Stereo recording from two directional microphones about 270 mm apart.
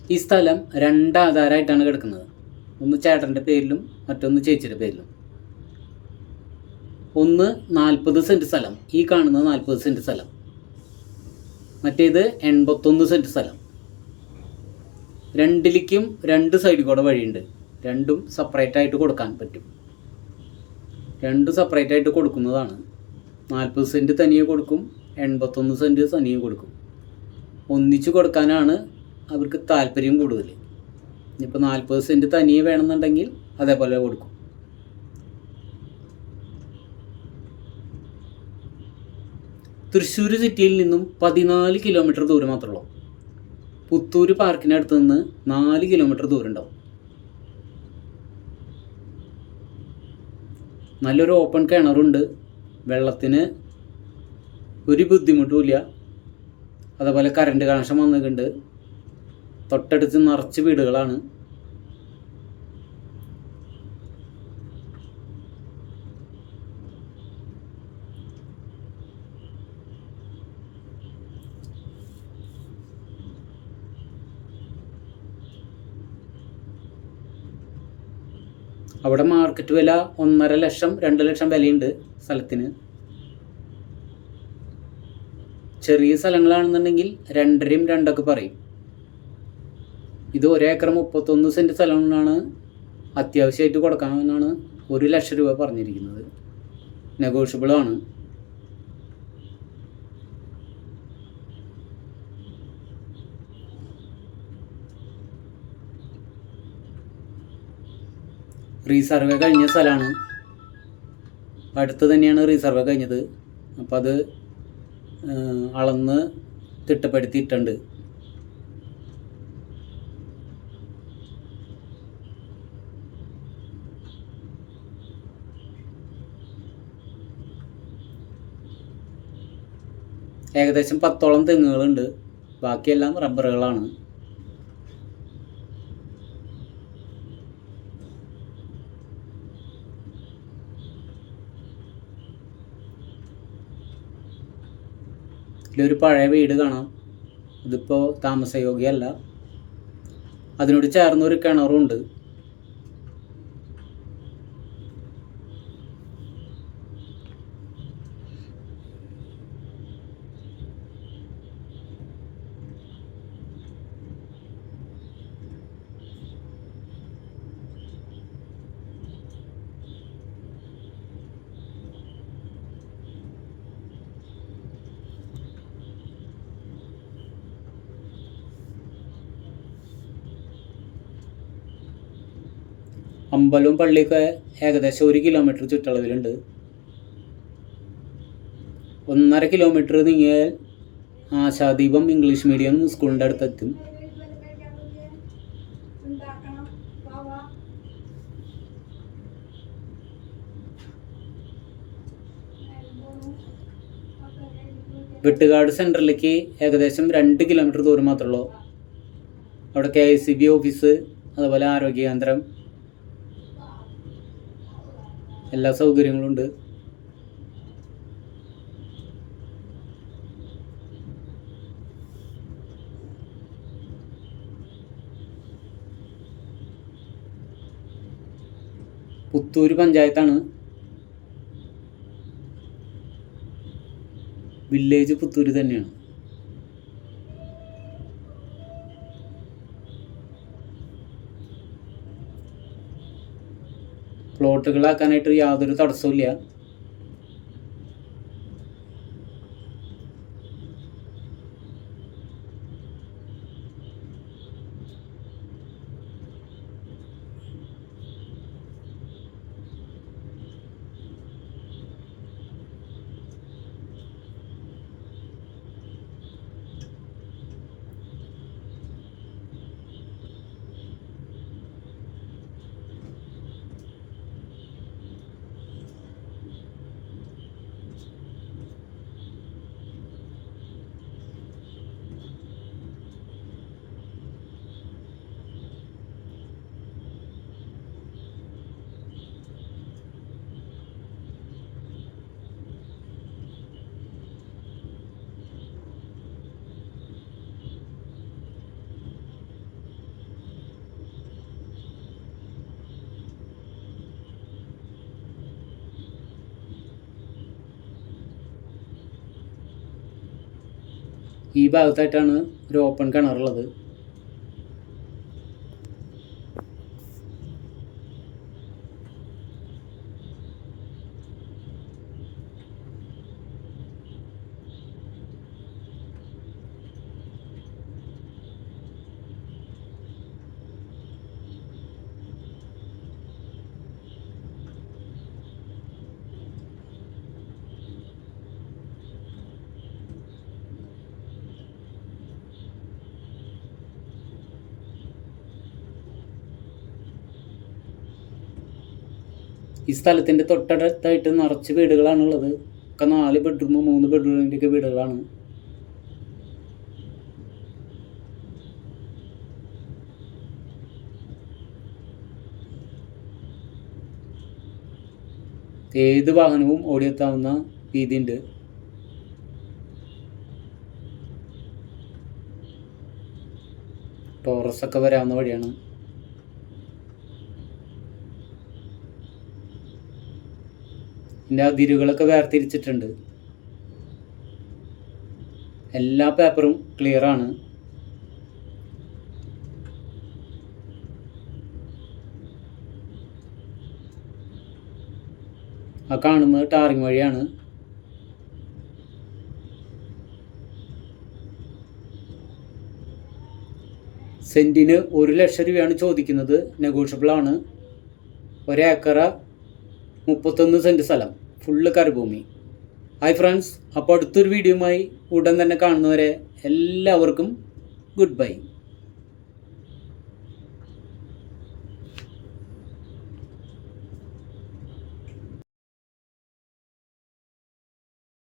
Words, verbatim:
ഈ സ്ഥലം രണ്ടാധാരമായിട്ടാണ് കിടക്കുന്നത്. ഒന്ന് ചേട്ടൻ്റെ പേരിലും മറ്റൊന്ന് ചേച്ചിയുടെ പേരിലും. ഒന്ന് നാൽപ്പത് സെൻറ്റ് സ്ഥലം, ഈ കാണുന്നത് നാൽപ്പത് സെൻറ്റ് സ്ഥലം, മറ്റേത് എൺപത്തൊന്ന് സെൻറ്റ് സ്ഥലം. രണ്ടിലേക്കും രണ്ട് സൈഡിൽ കൂടെ വഴിയുണ്ട്. രണ്ടും സെപ്പറേറ്റ് ആയിട്ട് കൊടുക്കാൻ പറ്റും. രണ്ടും സെപ്പറേറ്റ് ആയിട്ട് കൊടുക്കുന്നതാണ്. നാൽപ്പത് സെൻറ്റ് തനിയെ കൊടുക്കും, എൺപത്തൊന്ന് സെൻറ്റ് തനിയെ കൊടുക്കും. ഒന്നിച്ച് കൊടുക്കാനാണ് അവർക്ക് താല്പര്യം കൂടുതൽ. ഇപ്പോൾ നാൽപ്പത് സെൻറ്റ് തനിയെ വേണമെന്നുണ്ടെങ്കിൽ അതേപോലെ കൊടുക്കും. തൃശ്ശൂർ സിറ്റിയിൽ നിന്നും പതിനാല് കിലോമീറ്റർ ദൂരം മാത്രമേ ഉള്ളൂ. പുത്തൂർ പാർക്കിനടുത്ത് നിന്ന് നാല് കിലോമീറ്റർ ദൂരം ഉണ്ടാവും. നല്ലൊരു ഓപ്പൺ കിണറുണ്ട്. വെള്ളത്തിന് ഒരു ബുദ്ധിമുട്ടുമില്ല. അതേപോലെ കറണ്ട് കണക്ഷൻ വന്നിട്ടുണ്ട്. തൊട്ടടുത്ത് നിറച്ച് വീടുകളാണ്. അവിടെ മാർക്കറ്റ് വില ഒന്നര ലക്ഷം രണ്ട് ലക്ഷം വിലയുണ്ട് സ്ഥലത്തിന്. ചെറിയ സ്ഥലങ്ങളാണെന്നുണ്ടെങ്കിൽ രണ്ടരയും രണ്ടൊക്കെ പറയും. ഇത് ഒരേക്കർ മുപ്പത്തൊന്ന് സെൻറ്റ് സ്ഥലങ്ങളാണ്. അത്യാവശ്യമായിട്ട് കൊടുക്കാനാണ് ഒരു ലക്ഷം രൂപ പറഞ്ഞിരിക്കുന്നത്. നെഗോഷ്യബിളാണ്. റീസർവേ കഴിഞ്ഞ സ്ഥലമാണ്. അടുത്ത് തന്നെയാണ് റീസർവേ കഴിഞ്ഞത്. അപ്പം അത് അളന്ന് തിട്ടപ്പെടുത്തിയിട്ടുണ്ട്. ഏകദേശം പത്തോളം തെങ്ങുകളുണ്ട്. ബാക്കിയെല്ലാം റബ്ബറുകളാണ്. ഇതിലൊരു പഴയ വീട് കാണാം. ഇതിപ്പോൾ താമസയോഗ്യമല്ല. അതിനോട് ചേർന്നൊരു കിണറുണ്ട്. അമ്പലവും പള്ളിയൊക്കെ ഏകദേശം ഒരു കിലോമീറ്റർ ചുറ്റളവിലുണ്ട്. ഒന്നര കിലോമീറ്റർ നീങ്ങിയാൽ ആശാദീപം ഇംഗ്ലീഷ് മീഡിയം സ്കൂളിൻ്റെ അടുത്തെത്തും. വെട്ടുകാട് സെൻറ്ററിലേക്ക് ഏകദേശം രണ്ട് കിലോമീറ്റർ ദൂരം മാത്രമേ ഉള്ളൂ. അവിടെ K S E B office, അതുപോലെ ആരോഗ്യ കേന്ദ്രം, എല്ലാ സൗകര്യങ്ങളും ഉണ്ട്. പുത്തൂർ പഞ്ചായത്താണ്. വില്ലേജ് പുത്തൂർ തന്നെയാണ്. പ്ലോട്ടുകളാക്കാനായിട്ട് യാതൊരു തടസ്സമില്ല. ഈ ഭാഗത്തായിട്ടാണ് ഒരു ഓപ്പൺ കിണറുള്ളത്. ഈ സ്ഥലത്തിൻ്റെ തൊട്ടടുത്തായിട്ട് നിറച്ച് വീടുകളാണുള്ളത്. ഒക്കെ നാല് ബെഡ്റൂം മൂന്ന് ബെഡ്റൂമിൻ്റെയൊക്കെ വീടുകളാണ്. ഏത് വാഹനവും ഓടിയെത്താവുന്ന രീതിയുണ്ട്. ടോറസൊക്കെ വരാവുന്ന വഴിയാണ്. ഇതിൻ്റെ അതിരുകളൊക്കെ വേർതിരിച്ചിട്ടുണ്ട്. എല്ലാ പേപ്പറും ക്ലിയറാണ്. ആ കാണുന്നത് ടാറിങ് വഴിയാണ്. സെൻറ്റിന് ഒരു ലക്ഷം രൂപയാണ് ചോദിക്കുന്നത്. നെഗോഷ്യബിൾ ആണ്. ഒരേക്കറ മുപ്പത്തൊന്ന് സെൻറ്റ് സ്ഥലം, ഫുള്ള് കരഭൂമി. ഹായ് ഫ്രണ്ട്സ്, അപ്പോൾ അടുത്തൊരു വീഡിയോയുമായി ഉടൻ തന്നെ കാണുന്നവരെ എല്ലാവർക്കും ഗുഡ് ബൈ.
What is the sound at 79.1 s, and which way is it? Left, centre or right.
Speech, centre.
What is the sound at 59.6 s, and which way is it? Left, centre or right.
Speech, centre.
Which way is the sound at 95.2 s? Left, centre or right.
Centre.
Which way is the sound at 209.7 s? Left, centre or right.
Right.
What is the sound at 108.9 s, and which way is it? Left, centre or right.
Speech, centre.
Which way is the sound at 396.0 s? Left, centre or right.
Centre.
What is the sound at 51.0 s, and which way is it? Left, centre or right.
A man's voice, centre.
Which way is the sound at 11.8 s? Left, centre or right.
Centre.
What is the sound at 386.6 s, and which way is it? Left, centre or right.
A man's voice, centre.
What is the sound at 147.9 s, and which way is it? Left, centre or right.
A man's voice, centre.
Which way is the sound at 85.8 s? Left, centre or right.
Centre.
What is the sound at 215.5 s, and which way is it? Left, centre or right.
Speech, right.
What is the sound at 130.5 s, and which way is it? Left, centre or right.
Speech, centre.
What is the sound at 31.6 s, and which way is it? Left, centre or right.
Speech, centre.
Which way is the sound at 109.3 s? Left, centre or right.
Right.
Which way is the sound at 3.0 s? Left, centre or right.
Centre.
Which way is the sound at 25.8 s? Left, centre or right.
Centre.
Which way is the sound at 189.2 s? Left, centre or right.
Centre.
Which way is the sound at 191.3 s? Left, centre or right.
Right.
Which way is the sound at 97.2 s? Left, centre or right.
Centre.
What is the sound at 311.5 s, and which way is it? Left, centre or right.
Speech, centre.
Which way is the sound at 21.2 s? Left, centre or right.
Centre.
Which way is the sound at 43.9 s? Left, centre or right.
Centre.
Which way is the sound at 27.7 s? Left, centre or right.
Centre.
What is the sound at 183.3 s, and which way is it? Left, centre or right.
Speech, centre.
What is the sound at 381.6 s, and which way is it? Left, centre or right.
A man's voice, centre.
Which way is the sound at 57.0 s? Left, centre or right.
Centre.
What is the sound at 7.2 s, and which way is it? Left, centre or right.
Speech, centre.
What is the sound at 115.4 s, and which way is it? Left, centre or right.
Speech, centre.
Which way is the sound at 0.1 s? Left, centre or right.
Centre.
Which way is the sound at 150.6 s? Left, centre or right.
Centre.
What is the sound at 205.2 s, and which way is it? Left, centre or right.
Speech, right.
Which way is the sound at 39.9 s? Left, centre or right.
Centre.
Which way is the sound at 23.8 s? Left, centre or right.
Centre.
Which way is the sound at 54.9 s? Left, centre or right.
Centre.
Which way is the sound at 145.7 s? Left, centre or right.
Centre.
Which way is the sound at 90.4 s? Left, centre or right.
Centre.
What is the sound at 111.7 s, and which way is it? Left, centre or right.
Speech, centre.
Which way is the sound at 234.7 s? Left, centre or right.
Right.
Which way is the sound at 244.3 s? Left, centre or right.
Centre.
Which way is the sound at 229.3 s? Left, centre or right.
Centre.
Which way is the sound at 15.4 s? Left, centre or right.
Centre.